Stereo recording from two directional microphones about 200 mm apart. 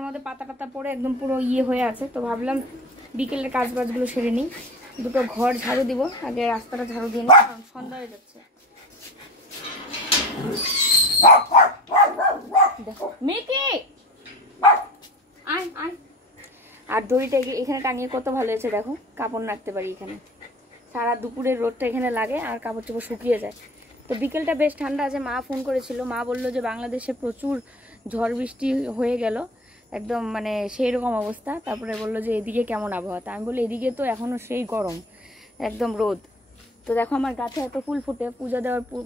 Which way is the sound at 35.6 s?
Centre (ahead or behind).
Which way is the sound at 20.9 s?
10° right (ahead or behind).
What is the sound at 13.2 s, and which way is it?
Speech, 20° right (ahead or behind).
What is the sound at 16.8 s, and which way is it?
A woman's voice, 10° right (ahead or behind).